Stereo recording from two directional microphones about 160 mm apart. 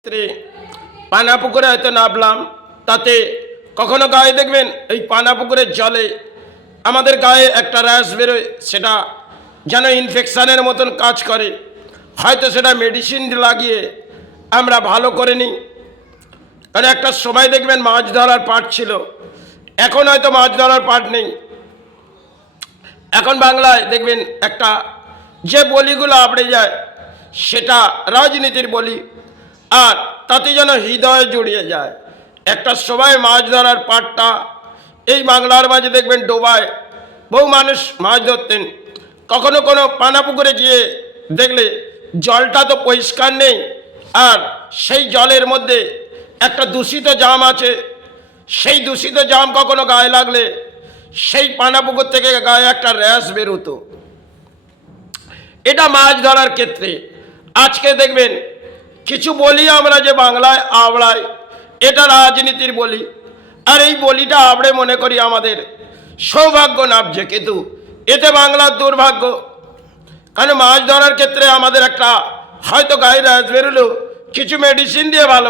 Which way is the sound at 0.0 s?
15° right (ahead or behind).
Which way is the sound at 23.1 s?
15° right (ahead or behind).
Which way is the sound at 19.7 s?
15° right (ahead or behind).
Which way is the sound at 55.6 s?
10° right (ahead or behind).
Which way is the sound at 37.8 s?
10° right (ahead or behind).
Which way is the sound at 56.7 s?
10° right (ahead or behind).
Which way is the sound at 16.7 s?
15° right (ahead or behind).